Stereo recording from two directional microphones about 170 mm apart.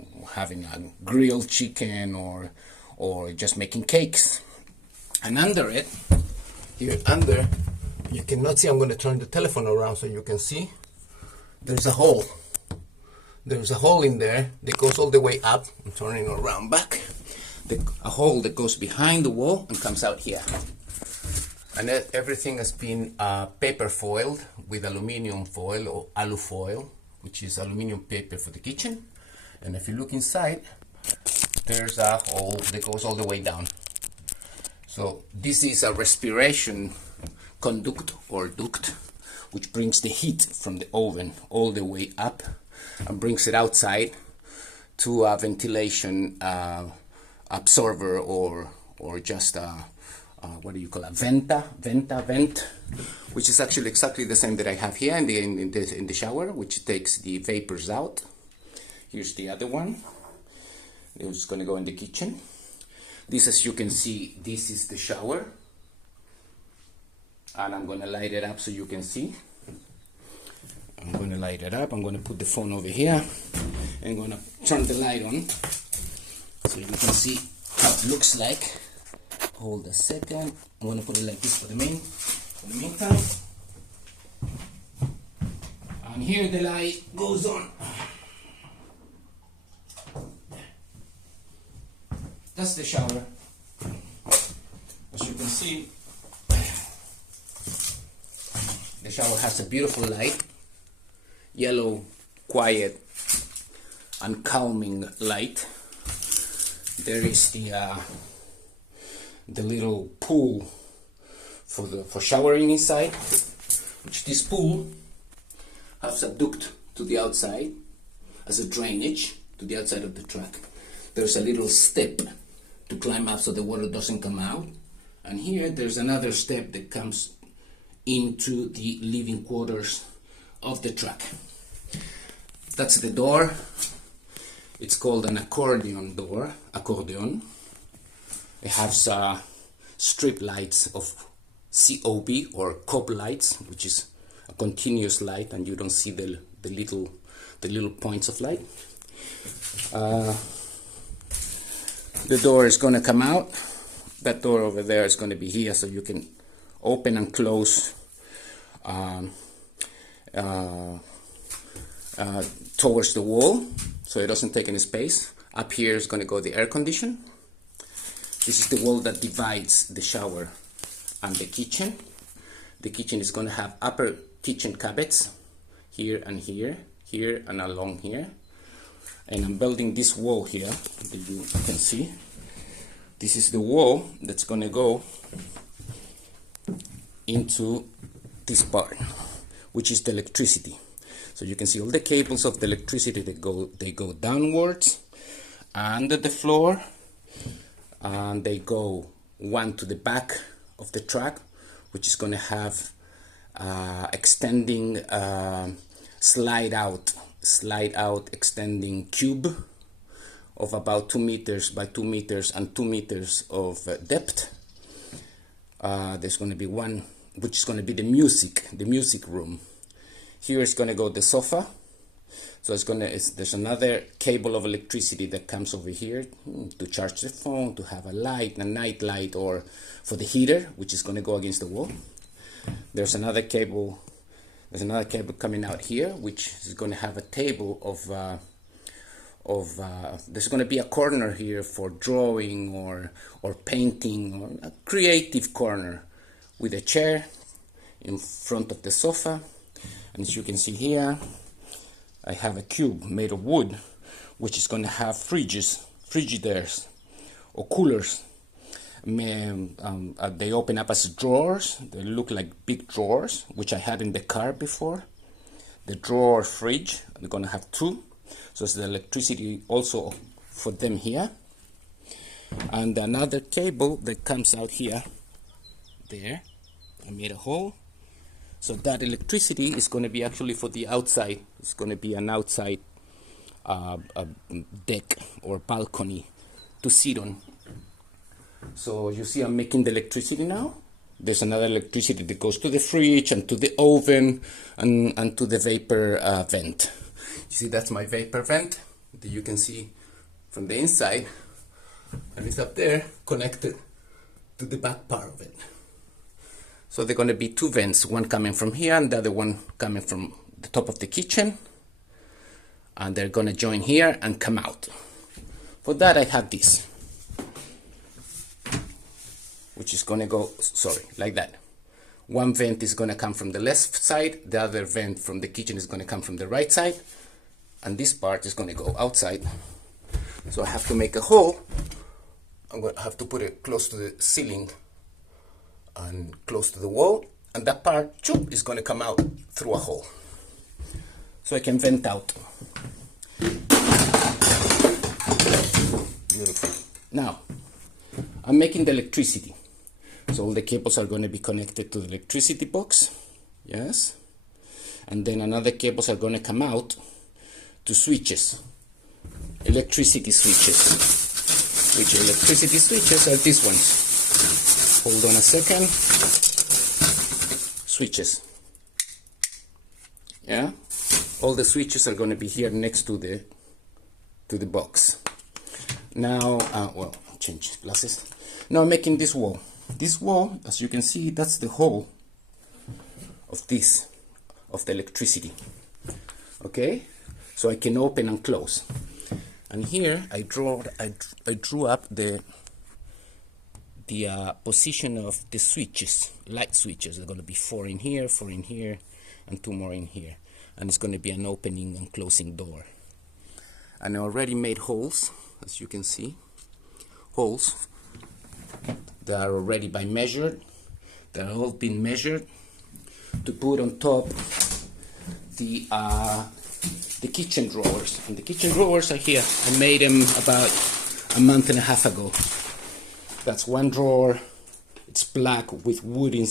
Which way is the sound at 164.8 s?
10° left (ahead or behind).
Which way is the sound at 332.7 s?
20° right (ahead or behind).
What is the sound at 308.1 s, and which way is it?
Speech, 5° left (ahead or behind).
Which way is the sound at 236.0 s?
10° left (ahead or behind).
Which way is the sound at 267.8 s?
40° left (ahead or behind).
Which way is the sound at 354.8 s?
30° left (ahead or behind).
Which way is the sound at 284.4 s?
35° left (ahead or behind).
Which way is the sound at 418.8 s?
45° left (ahead or behind).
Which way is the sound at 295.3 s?
20° left (ahead or behind).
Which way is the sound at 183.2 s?
45° left (ahead or behind).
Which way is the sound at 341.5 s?
15° left (ahead or behind).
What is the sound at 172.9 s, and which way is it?
Speech, 30° left (ahead or behind).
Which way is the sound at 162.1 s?
20° left (ahead or behind).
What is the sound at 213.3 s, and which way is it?
Speech, 20° left (ahead or behind).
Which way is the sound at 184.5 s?
30° left (ahead or behind).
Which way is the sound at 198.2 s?
15° left (ahead or behind).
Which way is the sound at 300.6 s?
15° left (ahead or behind).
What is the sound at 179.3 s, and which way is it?
Speech, 30° left (ahead or behind).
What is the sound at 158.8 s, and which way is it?
Speech, 15° left (ahead or behind).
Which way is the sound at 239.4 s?
10° left (ahead or behind).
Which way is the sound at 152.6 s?
20° left (ahead or behind).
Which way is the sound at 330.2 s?
10° right (ahead or behind).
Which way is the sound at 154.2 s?
10° left (ahead or behind).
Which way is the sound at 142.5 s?
40° left (ahead or behind).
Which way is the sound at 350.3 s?
30° left (ahead or behind).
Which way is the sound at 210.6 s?
20° left (ahead or behind).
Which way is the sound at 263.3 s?
40° left (ahead or behind).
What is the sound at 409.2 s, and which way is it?
Speech, 25° left (ahead or behind).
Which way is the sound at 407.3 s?
5° left (ahead or behind).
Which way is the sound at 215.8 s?
15° left (ahead or behind).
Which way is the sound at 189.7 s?
20° left (ahead or behind).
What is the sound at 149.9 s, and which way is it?
Speech, 35° left (ahead or behind).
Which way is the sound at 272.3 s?
35° left (ahead or behind).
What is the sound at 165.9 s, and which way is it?
Speech, 5° left (ahead or behind).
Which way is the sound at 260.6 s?
25° left (ahead or behind).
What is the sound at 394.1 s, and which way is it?
Speech, 40° left (ahead or behind).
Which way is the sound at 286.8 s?
5° left (ahead or behind).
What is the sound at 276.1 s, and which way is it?
Speech, 45° left (ahead or behind).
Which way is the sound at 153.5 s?
20° left (ahead or behind).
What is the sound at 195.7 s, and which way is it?
Speech, 45° left (ahead or behind).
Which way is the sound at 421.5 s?
60° left (ahead or behind).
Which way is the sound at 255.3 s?
45° left (ahead or behind).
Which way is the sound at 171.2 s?
25° left (ahead or behind).